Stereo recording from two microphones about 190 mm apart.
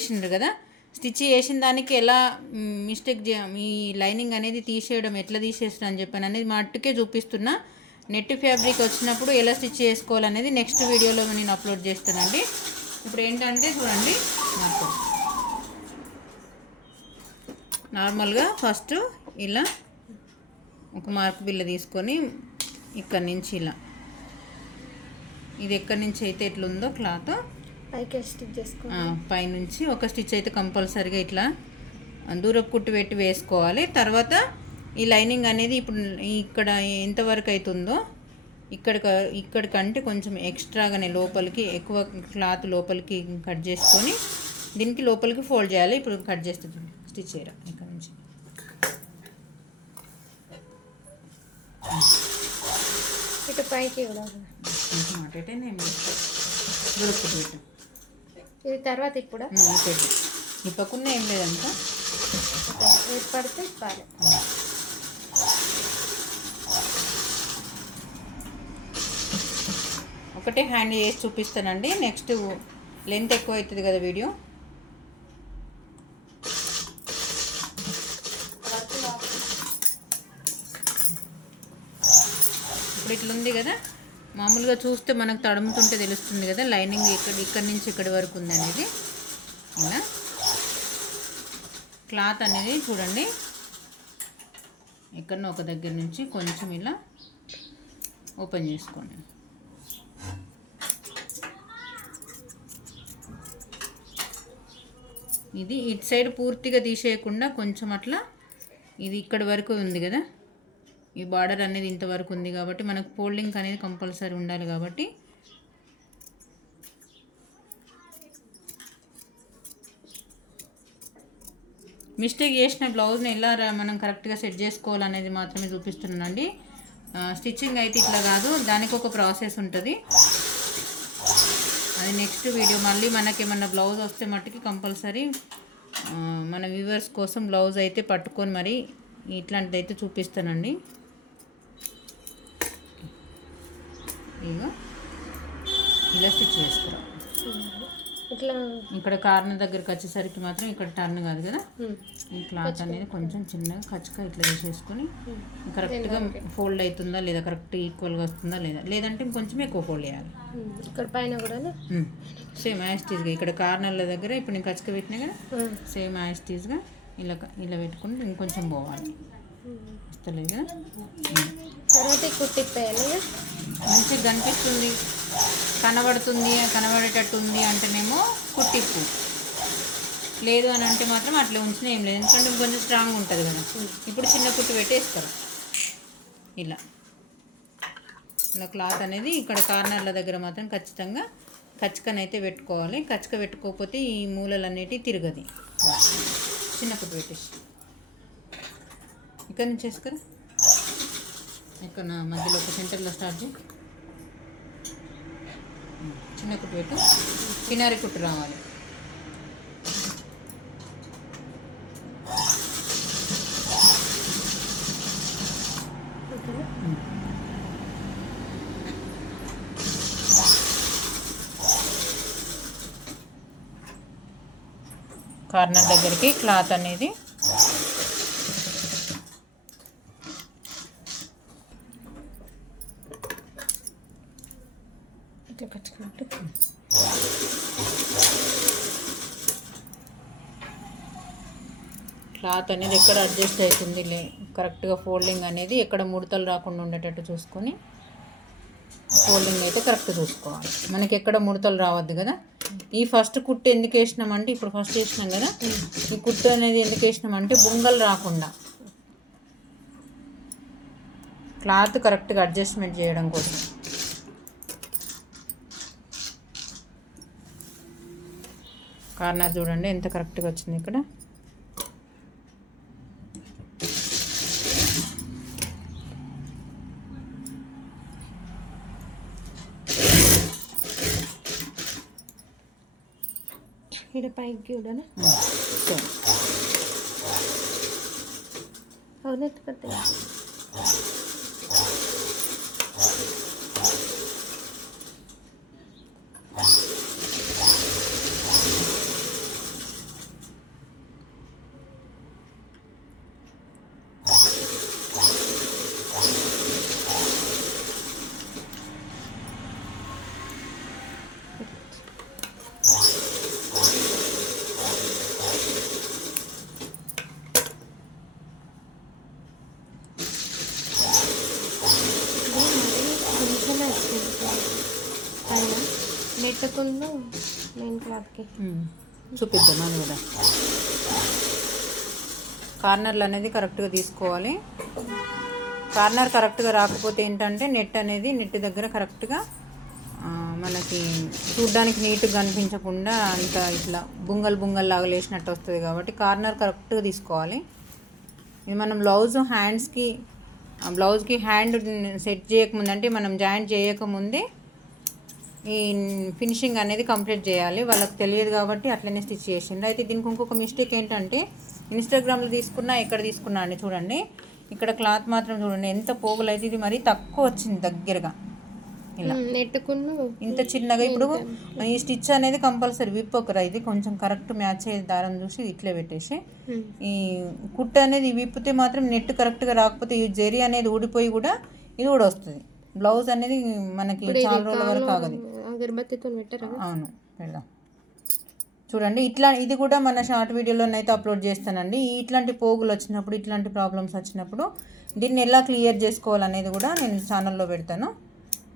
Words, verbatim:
చేసిండ్రు కదా, స్టిచ్ చేసిన దానికి ఎలా మిస్టేక్ మీ లైనింగ్ అనేది తీసేయడం ఎట్లా తీసేస్తున్నా అని చెప్పాను అనేది మట్టుకే చూపిస్తున్నా. నెట్ ఫ్యాబ్రిక్ వచ్చినప్పుడు ఎలా స్టిచ్ చేసుకోవాలనేది నెక్స్ట్ వీడియోలో నేను అప్లోడ్ చేస్తానండి. ఇప్పుడు ఏంటంటే చూడండి, నాకు నార్మల్గా ఫస్ట్ ఇలా ఒక మార్క్ బిల్ల తీసుకొని ఇక్కడి నుంచి ఇలా, ఇది ఎక్కడి నుంచి అయితే ఎట్లుందో క్లాత్ పైకి స్టిచ్ చేసుకో, పైనుంచి ఒక స్టిచ్ అయితే కంపల్సరీగా ఇట్లా దూరపు కుట్టు పెట్టి వేసుకోవాలి. తర్వాత ఈ లైనింగ్ అనేది ఇప్పుడు ఇక్కడ ఎంతవరకు అవుతుందో ఇక్కడ ఇక్కడికంటే కొంచెం ఎక్స్ట్రాగానే లోపలికి ఎక్కువ క్లాత్ లోపలికి కట్ చేసుకొని దీనికి లోపలికి ఫోల్డ్ చేయాలి. ఇప్పుడు కట్ చేస్తుంది స్టిచ్ చేయరా ఇక్కడ నుంచి, ఇటు పైకి పెట్టు ఇది తర్వాత ఇప్పుడు పెట్టు ఇప్పకుండా ఏం లేదంట పడితే ఇప్పాలి. ఒకటే హ్యాండ్ చేసి చూపిస్తానండి, నెక్స్ట్ లెంత్ ఎక్కువ అవుతుంది కదా వీడియో. ఇప్పుడు ఇట్లా ఉంది కదా, మామూలుగా చూస్తే మనకు తడుముతుంటే తెలుస్తుంది కదా లైనింగ్ ఇక్కడ ఇక్కడి నుంచి ఇక్కడి వరకు ఉంది అనేది. ఇలా క్లాత్ అనేది చూడండి ఎక్కడో ఒక దగ్గర నుంచి కొంచెం ఇలా ఓపెన్ చేసుకోండి. ఇది ఇటు సైడ్ పూర్తిగా తీసేయకుండా కొంచెం అట్లా, ఇది ఇక్కడి వరకు ఉంది కదా, ఈ బార్డర్ అనేది ఇంతవరకు ఉంది కాబట్టి మనకు ఫోల్డింగ్ అనేది కంపల్సరీ ఉండాలి కాబట్టి మిస్టేక్ చేసిన బ్లౌజ్ని ఎలా మనం కరెక్ట్గా సెట్ చేసుకోవాలనేది మాత్రమే చూపిస్తున్నానండి. స్టిచ్చింగ్ అయితే ఇట్లా కాదు, దానికి ఒక ప్రాసెస్ ఉంటుంది, అది నెక్స్ట్ వీడియో. మళ్ళీ మనకేమన్నా బ్లౌజ్ వస్తే మట్టుకి కంపల్సరీ మన వ్యూవర్స్ కోసం బ్లౌజ్ అయితే పట్టుకొని మరి ఇట్లాంటిది అయితే చూపిస్తానండి. ఇక ఇలా స్టిచ్ చేస్తాం. ఇట్లా ఇక్కడ కార్నర్ దగ్గరికి వచ్చేసరికి మాత్రం ఇక్కడ టర్న్ కాదు కదా, ఈ క్లాత్ అనేది కొంచెం చిన్నగా కచ్చగా ఇట్లా తీసేసుకొని కరెక్ట్గా ఫోల్డ్ అవుతుందా లేదా, కరెక్ట్ ఈక్వల్గా వస్తుందా లేదా, లేదంటే కొంచెం ఎక్కువ ఫోల్డ్ చేయాలి. ఇక్కడ పైన కూడా సేమ్ యాస్టీజ్గా ఇక్కడ కార్నర్ల దగ్గర ఇప్పుడు నేను కచ్చగా పెట్టినా కదా సేమ్ యాస్టీజ్గా ఇలా ఇలా పెట్టుకుంటే ఇంకొంచెం పోవాలి. వస్తలేదు కదా, తర్వాత కుట్టిప్పేయాలి. మంచిగా కనిపిస్తుంది, కనబడుతుంది, కనబడేటట్టు ఉంది అంటేనేమో కుట్టిప్పు, లేదు అని అంటే మాత్రం అట్లా ఉంచినా ఏం లేదు, ఎందుకంటే కొంచెం స్ట్రాంగ్ ఉంటుంది కదా. ఇప్పుడు చిన్న కుట్టు పెట్టేస్తారు ఇలా ఇలా క్లాత్ అనేది ఇక్కడ కార్నర్ల దగ్గర మాత్రం ఖచ్చితంగా కచ్చకనైతే పెట్టుకోవాలి. కచ్చక పెట్టుకోకపోతే ఈ మూలలు అనేటివి తిరగది. చిన్న కుట్టు పెట్టేసి ఇక్కడ నుంచి వేసుకురా, ఇక్కడ మధ్యలో ఒక సెంటర్లో స్టార్ట్ చేయి. చిన్న కుట్టు పెట్టు, కినారి కుట్టు రావాలి. కార్నర్ దగ్గరికి క్లాత్ అనేది ఇట్లా పట్టుకుంటూ క్లాత్ అనేది ఎక్కడ అడ్జస్ట్ అవుతుంది లే కరెక్ట్గా ఫోల్డింగ్ అనేది ఎక్కడ ముడతలు రాకుండా ఉండేటట్టు చూసుకొని ఫోల్డింగ్ అయితే కరెక్ట్ చూసుకోవాలి. మనకి ఎక్కడ ముడతలు రావద్దు కదా. ఈ ఫస్ట్ కుట్టు ఎందుకు వేసినామంటే ఇప్పుడు ఫస్ట్ వేసినాం కదా, ఈ కుట్టు అనేది ఎందుకు వేసినామంటే బొంగలు రాకుండా క్లాత్ కరెక్ట్గా అడ్జస్ట్మెంట్ చేయడం కోసం. కార్నర్ చూడండి ఎంత కరెక్ట్గా వచ్చింది ఇక్కడ. ఇక్కడ పైకి కూడా అవునట్టు కట్టే నెట్టుకుందో మెయిన్ క్లాత్కి చూపిద్దాం అని కూడా. కార్నర్లు అనేది కరెక్ట్గా తీసుకోవాలి. కార్నర్ కరెక్ట్గా రాకపోతే ఏంటంటే నెట్ అనేది నెట్ దగ్గర కరెక్ట్గా మనకి చూడ్డానికి నీట్గా కనిపించకుండా అంత ఇట్లా బుంగల్ బుంగల్ లాగా లేసినట్టు వస్తుంది. కాబట్టి కార్నర్ కరెక్ట్గా తీసుకోవాలి. ఇది మనం బ్లౌజ్ హ్యాండ్స్కి బ్లౌజ్కి హ్యాండ్ సెట్ చేయకముందు అంటే మనం జాయింట్ చేయకముందే ఈ ఫినిషింగ్ అనేది కంప్లీట్ చేయాలి. వాళ్ళకి తెలియదు కాబట్టి అట్లనే స్టిచ్ చేసిండ్రు. అయితే దీనికి ఇంకొక మిస్టేక్ ఏంటంటే ఇన్స్టాగ్రామ్లో తీసుకున్నా ఎక్కడ తీసుకున్నా అండి చూడండి, ఇక్కడ క్లాత్ మాత్రం చూడండి ఎంత పోగులు అయితే ఇది మరీ తక్కువ వచ్చింది దగ్గరగా ఇలా నెట్టుకున్న ఇంత చిన్నగా. ఇప్పుడు ఈ స్టిచ్ అనేది కంపల్సరీ విప్పొకరా, ఇది కొంచెం కరెక్ట్ మ్యాచ్ అయ్యే దారం చూసి ఇట్లే పెట్టేసి ఈ కుట్ట అనేది విప్పితే మాత్రం నెట్ కరెక్ట్గా రాకపోతే ఈ జరీ అనేది ఊడిపోయి కూడా ఇది కూడా వస్తుంది. బ్లౌజ్ అనేది మనకి చాలా రోజుల వరకు ఆగదు. అవును పెడదాం చూడండి. ఇట్లా ఇది కూడా మన షార్ట్ వీడియోలోనైతే అప్లోడ్ చేస్తానండి. ఇట్లాంటి పోగులు వచ్చినప్పుడు ఇట్లాంటి ప్రాబ్లమ్స్ వచ్చినప్పుడు దీన్ని ఎలా క్లియర్ చేసుకోవాలనేది కూడా నేను ఛానల్లో పెడతాను.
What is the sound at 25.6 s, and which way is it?
A woman's voice, 55° left (ahead or behind).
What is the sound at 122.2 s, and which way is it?
Speech, 60° left (ahead or behind).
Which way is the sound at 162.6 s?
55° left (ahead or behind).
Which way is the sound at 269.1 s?
5° right (ahead or behind).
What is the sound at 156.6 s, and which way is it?
Speech, 60° left (ahead or behind).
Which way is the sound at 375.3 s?
15° right (ahead or behind).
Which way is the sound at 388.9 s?
15° right (ahead or behind).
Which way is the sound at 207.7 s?
55° left (ahead or behind).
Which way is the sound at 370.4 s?
10° right (ahead or behind).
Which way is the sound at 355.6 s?
10° right (ahead or behind).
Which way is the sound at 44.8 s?
50° left (ahead or behind).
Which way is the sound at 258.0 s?
20° right (ahead or behind).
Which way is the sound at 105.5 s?
55° left (ahead or behind).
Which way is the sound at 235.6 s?
30° right (ahead or behind).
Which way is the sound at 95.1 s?
60° left (ahead or behind).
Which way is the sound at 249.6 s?
20° right (ahead or behind).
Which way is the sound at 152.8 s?
65° left (ahead or behind).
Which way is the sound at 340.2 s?
10° right (ahead or behind).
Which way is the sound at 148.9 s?
70° left (ahead or behind).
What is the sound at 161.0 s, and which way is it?
Speech, 25° right (ahead or behind).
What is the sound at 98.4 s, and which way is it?
Speech, 60° left (ahead or behind).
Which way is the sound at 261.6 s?
15° right (ahead or behind).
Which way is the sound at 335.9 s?
15° right (ahead or behind).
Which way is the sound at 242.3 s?
30° right (ahead or behind).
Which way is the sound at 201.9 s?
60° left (ahead or behind).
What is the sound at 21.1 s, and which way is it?
A woman's voice, 50° left (ahead or behind).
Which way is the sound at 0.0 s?
55° left (ahead or behind).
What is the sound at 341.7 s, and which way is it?
Speech, 15° right (ahead or behind).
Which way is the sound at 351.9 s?
10° right (ahead or behind).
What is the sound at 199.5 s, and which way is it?
Speech, 45° left (ahead or behind).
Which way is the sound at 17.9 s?
50° left (ahead or behind).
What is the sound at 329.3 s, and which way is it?
Speech, 20° right (ahead or behind).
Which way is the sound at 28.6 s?
60° left (ahead or behind).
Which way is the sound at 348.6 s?
15° right (ahead or behind).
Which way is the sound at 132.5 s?
60° left (ahead or behind).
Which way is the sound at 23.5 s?
50° left (ahead or behind).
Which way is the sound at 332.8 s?
15° right (ahead or behind).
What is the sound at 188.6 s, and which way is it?
Speech, 50° left (ahead or behind).